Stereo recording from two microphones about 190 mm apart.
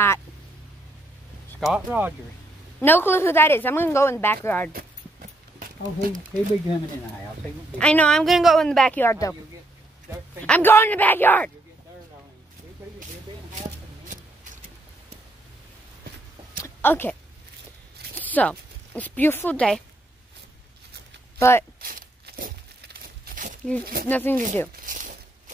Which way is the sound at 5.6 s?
45° right (ahead or behind).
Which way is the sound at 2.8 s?
10° left (ahead or behind).